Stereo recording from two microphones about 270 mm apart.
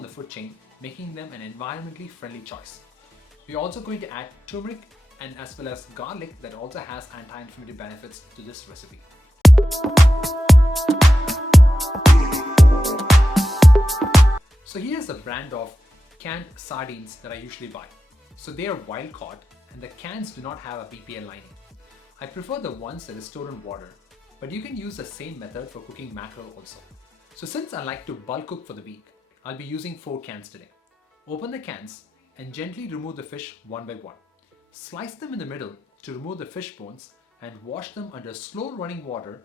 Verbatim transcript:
the food chain, making them an environmentally friendly choice. We're also going to add turmeric and as well as garlic that also has anti-inflammatory benefits to this recipe. So here's a brand of canned sardines that I usually buy. So they are wild caught and the cans do not have a B P A lining. I prefer the ones that is stored in water, but you can use the same method for cooking mackerel also. So since I like to bulk cook for the week, I'll be using four cans today. Open the cans and gently remove the fish one by one. Slice them in the middle to remove the fish bones and wash them under slow running water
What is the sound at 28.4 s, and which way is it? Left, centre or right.
Speech, left.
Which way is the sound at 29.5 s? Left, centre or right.
Centre.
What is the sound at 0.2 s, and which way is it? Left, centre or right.
Speech, centre.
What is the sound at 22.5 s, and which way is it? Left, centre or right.
Speech, left.